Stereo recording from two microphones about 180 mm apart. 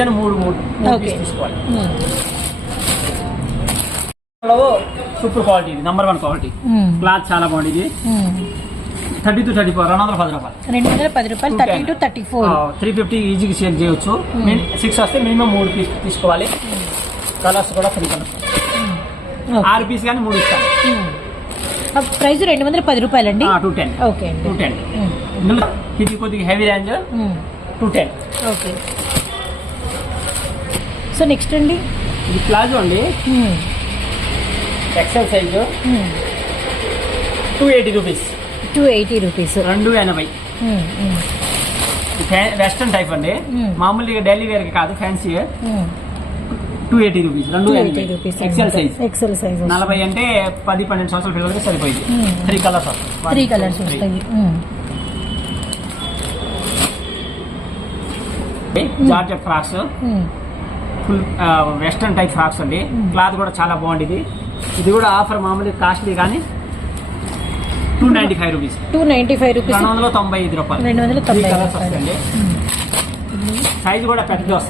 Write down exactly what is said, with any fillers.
మూడు మూడు తీసుకోవాలి. Super quality, number one quality, cloth చాలా బాగుంది. థర్టీ టు థర్టీ ఫోర్ రెండు వందల పది రూపాయలు రెండు వందల పది రూపాయలు thirty to thirty four three fifty ఈజీగా సేల్ చేయొచ్చు. సిక్స్ వస్తే మినిమం మూడు పీస్ తీసుకోవాలి. కలర్స్ కూడా త్రీ కలర్స్, ఆరు పీస్ కానీ మూడు ఇస్తాను. ప్రైస్ రెండు వందల పది రూపాయలు అండి. Two ten okay two ten ఇది కొద్దిగా heavy range two ten okay. So next అండి ఇది ప్లాజో అండి, XL size, two eighty rupees two eighty rupees రెండు ఎనభై. వెస్టర్న్ టైప్ అండి, మామూలుగా డైలీ వేర్ కాదు, ఫ్యాన్సీ. టూ ఎయిటీ రూపీస్ రెండు eighty rupees XL size. XL size నలభై అంటే పది పన్నెండు సంవత్సరాల పిల్లలకి సరిపోయింది. త్రీ కలర్స్ త్రీ కలర్స్ వస్తాయి. Georgette frocks, full western type frocks అండి. క్లాత్ కూడా చాలా బాగుండేది. ఇది కూడా ఆఫర్ మామూలుగా కాస్ట్లీ కానీ two ninety five rupees two ninety five rupees రెండు వందల తొంభై ఐదు రూపాయలు రెండు వందల తొంభై కలర్స్ వస్తాయండి. సైజ్ కూడా పెద్దగా వస్తుంది.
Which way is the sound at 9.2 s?
10° right (ahead or behind).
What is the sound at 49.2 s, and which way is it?
Speech, 10° left (ahead or behind).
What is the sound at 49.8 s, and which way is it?
Speech, 10° right (ahead or behind).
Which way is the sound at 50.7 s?
15° left (ahead or behind).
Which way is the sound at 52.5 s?
Centre (ahead or behind).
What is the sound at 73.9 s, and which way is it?
Speech, 20° left (ahead or behind).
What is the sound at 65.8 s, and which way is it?
A woman's voice, centre (ahead or behind).